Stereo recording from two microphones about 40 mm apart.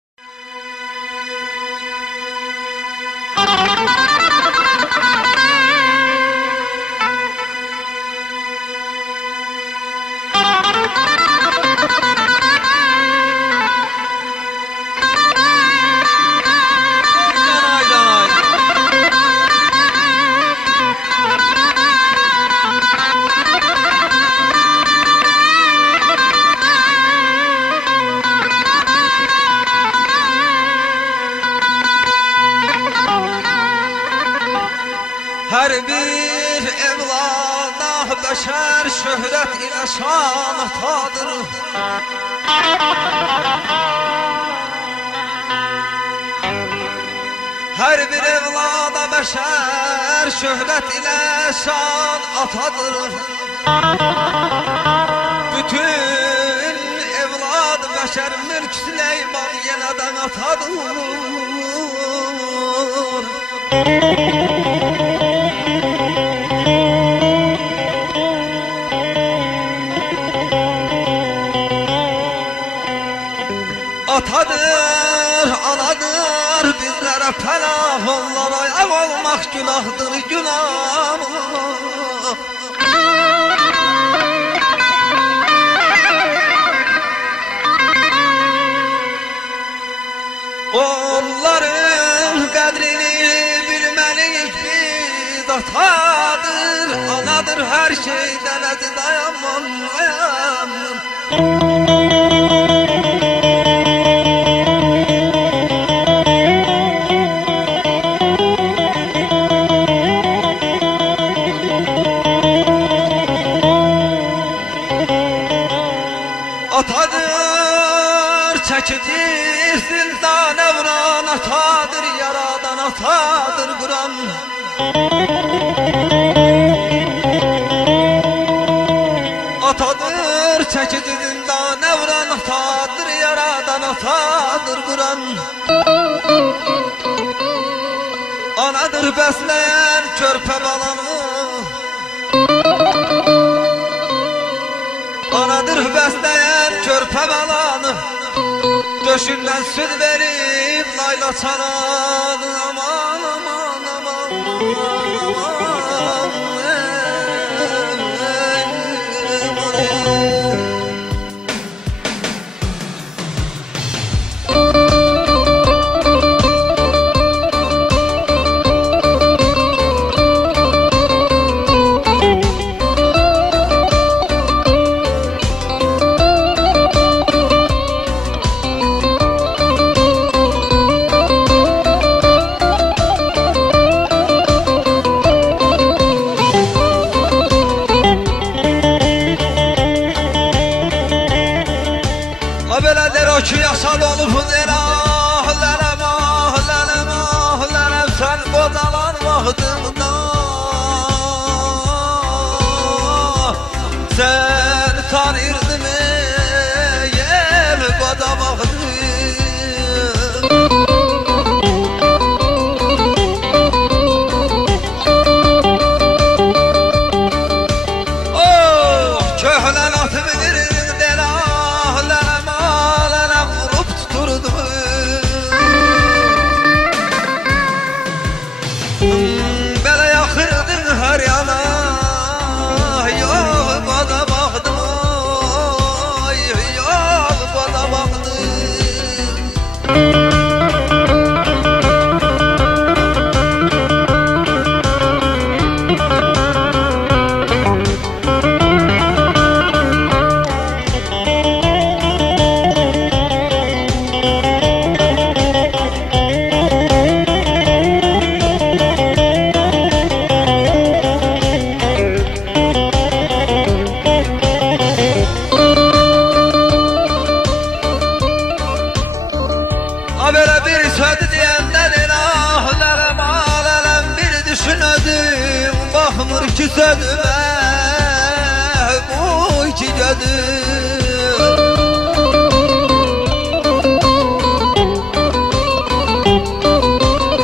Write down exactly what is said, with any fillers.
Her bir evlada beşer şöhret ile şanatadır. Her bir evlada beşer şöhret ile şanatadır. Bütün evlad beşer mülk Süleyman yeniden atadır. Atadır, anadır, bizlere felah onlara ev olmak günahdır, günah. Onların kadrini bilmelik biz, atadır, anadır, her şeyden aziz dayanmam, dayanmam. Atadır, çekici zindan evran, atadır, yaradan atadır Kur'an. Atadır, çekici zindan evran, atadır, yaradan atadır Kur'an. Anadır besleyen körpe balanı, anadır besleyen körpe balanı, döşünden süt verip layla çalanı. Aman aman aman aman, ki yaşadı olup zera, lerem ah, lerem ah, lerem sen kodalan vahdında. Sen tanırdın ey koda vahdı. Oh, köhlen atı bilirdin dera, lerem bele yakırdın her yana, yol bana baktım, yol bana baktım. Böyle bir söz diyenden ilahlarım alem bir düşünedim, bakmır ki sözüme bu iki gözüm.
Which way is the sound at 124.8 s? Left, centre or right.
Right.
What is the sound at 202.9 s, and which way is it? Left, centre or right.
Music, centre.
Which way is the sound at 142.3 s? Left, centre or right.
Right.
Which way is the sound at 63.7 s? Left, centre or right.
Centre.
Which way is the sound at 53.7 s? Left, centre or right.
Right.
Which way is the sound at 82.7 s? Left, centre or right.
Right.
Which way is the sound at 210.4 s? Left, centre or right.
Centre.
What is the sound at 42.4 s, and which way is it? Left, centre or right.
Music, centre.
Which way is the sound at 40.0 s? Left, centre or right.
Centre.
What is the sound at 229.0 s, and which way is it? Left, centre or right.
Music, centre.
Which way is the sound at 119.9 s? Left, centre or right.
Right.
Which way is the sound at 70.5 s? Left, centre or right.
Right.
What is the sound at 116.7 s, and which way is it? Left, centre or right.
Music, centre.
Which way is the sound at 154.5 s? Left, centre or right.
Right.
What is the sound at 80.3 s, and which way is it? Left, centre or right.
Music, centre.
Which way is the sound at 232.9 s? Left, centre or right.
Centre.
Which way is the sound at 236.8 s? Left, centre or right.
Right.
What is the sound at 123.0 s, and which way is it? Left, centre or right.
Music, centre.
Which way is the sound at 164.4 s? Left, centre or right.
Right.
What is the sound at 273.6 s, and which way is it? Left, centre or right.
Music, centre.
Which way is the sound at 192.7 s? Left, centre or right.
Right.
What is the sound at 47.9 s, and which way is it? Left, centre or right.
Music, centre.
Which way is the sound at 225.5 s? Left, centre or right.
Right.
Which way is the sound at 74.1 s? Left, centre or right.
Centre.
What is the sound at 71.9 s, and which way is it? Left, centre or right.
Music, centre.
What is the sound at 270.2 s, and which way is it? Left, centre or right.
Music, right.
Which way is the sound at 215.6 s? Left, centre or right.
Right.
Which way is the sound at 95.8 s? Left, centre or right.
Centre.